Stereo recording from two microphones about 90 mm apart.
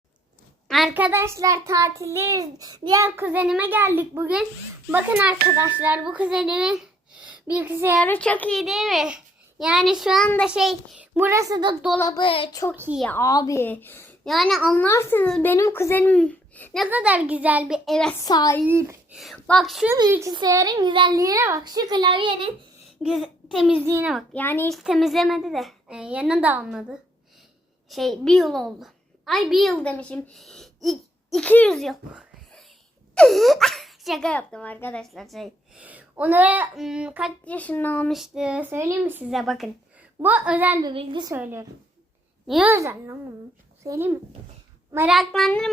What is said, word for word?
Arkadaşlar tatili diğer kuzenime geldik bugün. Bakın arkadaşlar, bu kuzenimin bilgisayarı çok iyi değil mi? Yani şu anda şey, burası da dolabı çok iyi abi. Yani anlarsınız benim kuzenim ne kadar güzel bir eve sahip. Bak şu bilgisayarın güzelliğine bak. Şu klavyenin temizliğine bak. Yani hiç temizlemedi de e, yanına da almadı. Şey bir yıl oldu. Ay bir yıl demişim. İ iki yüz yıl. Şaka yaptım arkadaşlar. Şey. Onu ım, kaç yaşında almıştı söyleyeyim mi size, bakın. Bu özel bir bilgi söylüyorum. Niye özel lan bunu? Söyleyeyim mi? Meraklandırma.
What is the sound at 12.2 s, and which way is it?
Speech, 80° left.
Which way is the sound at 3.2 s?
15° right (ahead or behind).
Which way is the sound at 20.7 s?
55° right (ahead or behind).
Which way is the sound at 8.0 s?
20° left (ahead or behind).